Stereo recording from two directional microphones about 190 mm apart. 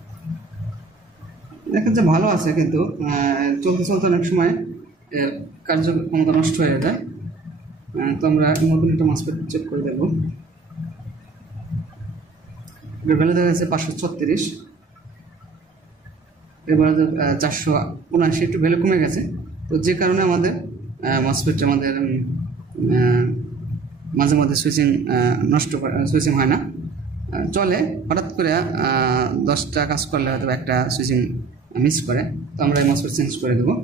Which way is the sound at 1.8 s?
45° right (ahead or behind).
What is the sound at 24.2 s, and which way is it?
Speech, 50° right (ahead or behind).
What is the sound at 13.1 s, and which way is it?
A man's voice, 45° right (ahead or behind).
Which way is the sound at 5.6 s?
50° right (ahead or behind).